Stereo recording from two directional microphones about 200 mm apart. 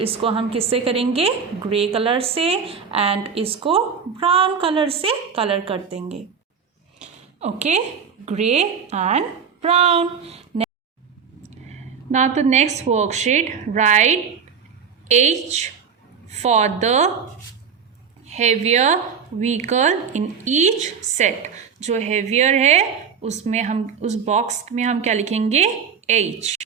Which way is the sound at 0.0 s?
30° right (ahead or behind).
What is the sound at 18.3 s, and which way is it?
Speech, 35° right (ahead or behind).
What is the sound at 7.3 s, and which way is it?
A woman's voice, 35° right (ahead or behind).